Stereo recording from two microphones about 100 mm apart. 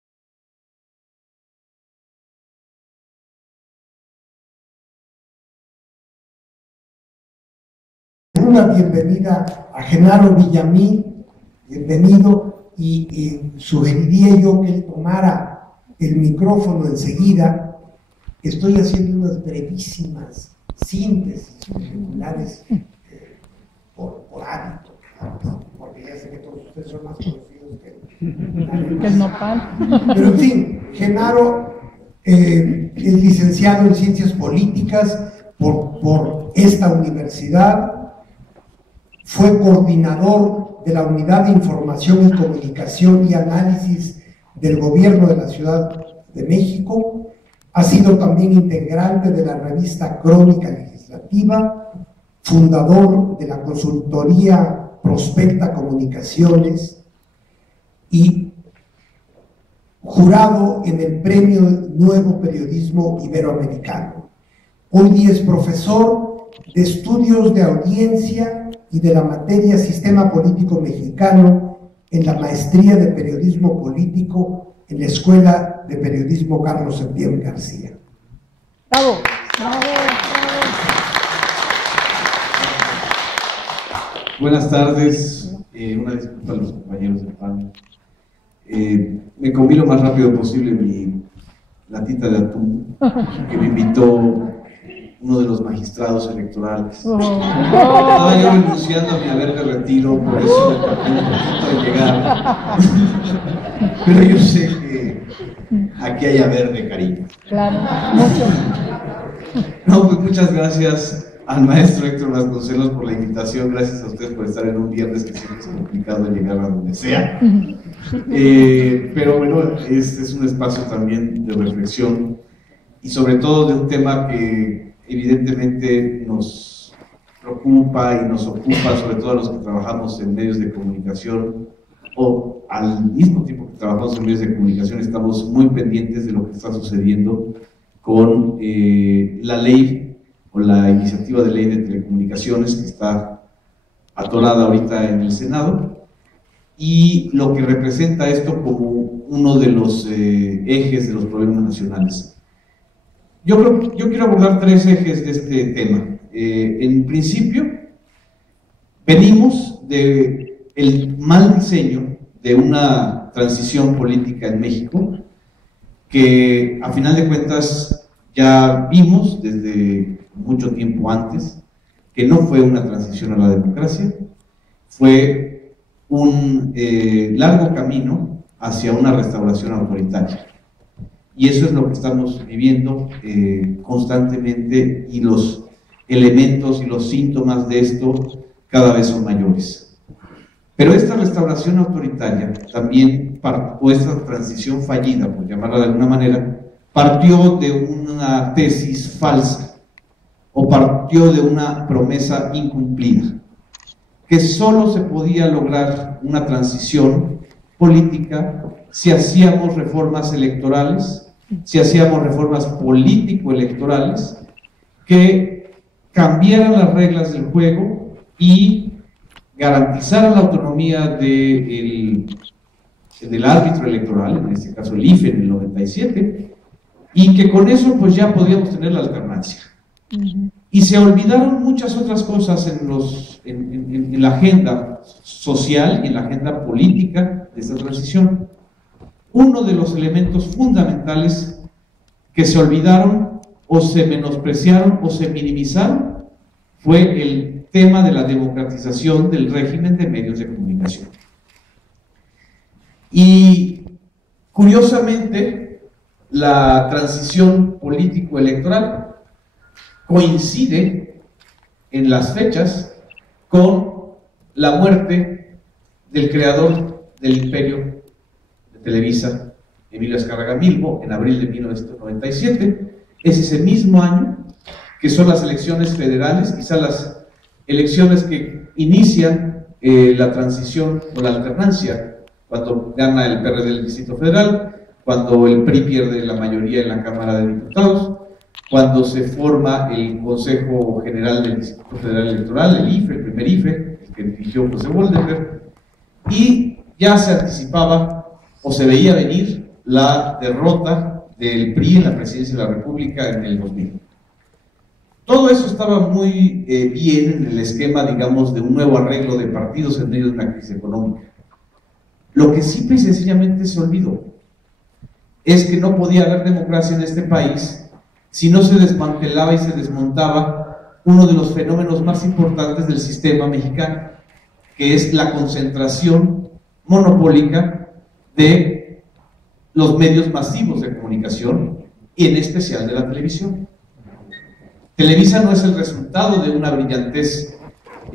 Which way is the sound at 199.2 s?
10° left (ahead or behind).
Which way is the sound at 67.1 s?
15° right (ahead or behind).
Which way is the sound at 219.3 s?
5° left (ahead or behind).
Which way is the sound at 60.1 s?
10° right (ahead or behind).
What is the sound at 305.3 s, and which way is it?
A man's voice, 35° right (ahead or behind).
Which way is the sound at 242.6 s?
5° left (ahead or behind).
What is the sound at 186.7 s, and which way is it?
A man's voice, 5° left (ahead or behind).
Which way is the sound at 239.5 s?
10° left (ahead or behind).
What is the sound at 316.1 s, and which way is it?
A man's voice, 35° right (ahead or behind).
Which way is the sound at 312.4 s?
35° right (ahead or behind).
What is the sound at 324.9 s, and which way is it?
A man's voice, 30° right (ahead or behind).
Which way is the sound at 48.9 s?
15° right (ahead or behind).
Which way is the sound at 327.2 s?
35° right (ahead or behind).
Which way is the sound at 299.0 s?
35° right (ahead or behind).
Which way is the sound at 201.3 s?
10° left (ahead or behind).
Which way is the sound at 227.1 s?
15° left (ahead or behind).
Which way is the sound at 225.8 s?
15° left (ahead or behind).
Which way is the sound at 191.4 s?
5° left (ahead or behind).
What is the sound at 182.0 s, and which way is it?
A man's voice, 5° left (ahead or behind).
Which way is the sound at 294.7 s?
30° right (ahead or behind).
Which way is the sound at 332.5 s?
30° right (ahead or behind).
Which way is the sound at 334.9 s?
25° right (ahead or behind).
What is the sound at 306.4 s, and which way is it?
Mantra, 35° right (ahead or behind).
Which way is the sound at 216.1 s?
10° left (ahead or behind).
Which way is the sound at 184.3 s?
10° right (ahead or behind).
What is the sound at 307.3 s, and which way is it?
A man's voice, 35° right (ahead or behind).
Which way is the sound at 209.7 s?
15° right (ahead or behind).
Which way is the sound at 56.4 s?
15° left (ahead or behind).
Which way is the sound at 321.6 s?
35° right (ahead or behind).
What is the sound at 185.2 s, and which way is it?
A man's voice, 10° left (ahead or behind).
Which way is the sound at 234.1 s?
10° left (ahead or behind).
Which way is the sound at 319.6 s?
10° left (ahead or behind).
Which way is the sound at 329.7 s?
35° right (ahead or behind).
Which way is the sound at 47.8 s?
15° left (ahead or behind).